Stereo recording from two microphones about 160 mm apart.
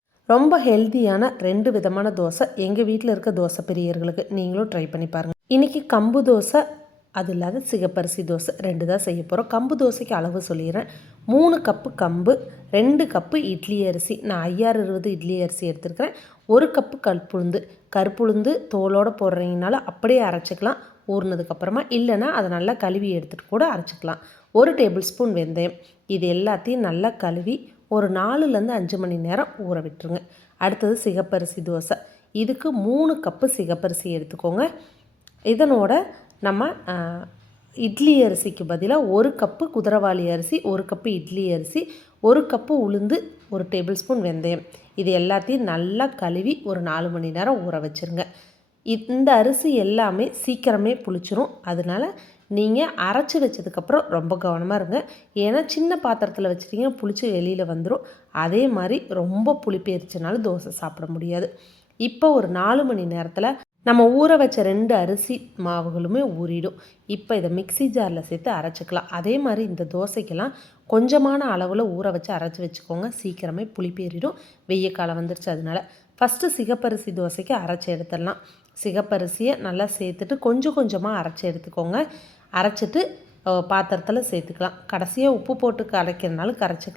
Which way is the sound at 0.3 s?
15° left (ahead or behind).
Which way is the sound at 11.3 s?
Centre (ahead or behind).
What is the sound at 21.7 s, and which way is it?
A woman's voice, 10° left (ahead or behind).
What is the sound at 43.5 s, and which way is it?
A woman's voice, 10° left (ahead or behind).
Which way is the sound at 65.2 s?
5° left (ahead or behind).